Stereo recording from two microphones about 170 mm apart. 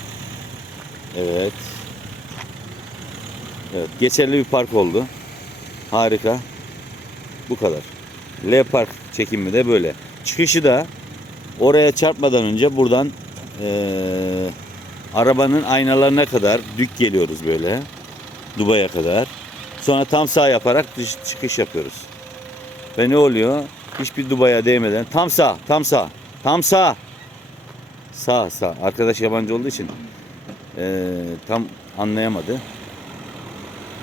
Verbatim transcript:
Evet. Evet. Geçerli bir park oldu. Harika. Bu kadar. L park çekimi de böyle. Çıkışı da oraya çarpmadan önce buradan ee, arabanın aynalarına kadar dük geliyoruz böyle. Dubai'ye kadar. Sonra tam sağ yaparak dış çıkış yapıyoruz. Ve ne oluyor? Hiçbir Dubai'ye değmeden tam sağ, tam sağ, tam sağ. Sağ, sağ. Arkadaş yabancı olduğu için ee, tam anlayamadı.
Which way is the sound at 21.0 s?
40° left (ahead or behind).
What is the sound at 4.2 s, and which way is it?
Speech, 20° left (ahead or behind).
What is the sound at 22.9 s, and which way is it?
Speech, 20° left (ahead or behind).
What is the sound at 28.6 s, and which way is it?
Speech, 20° left (ahead or behind).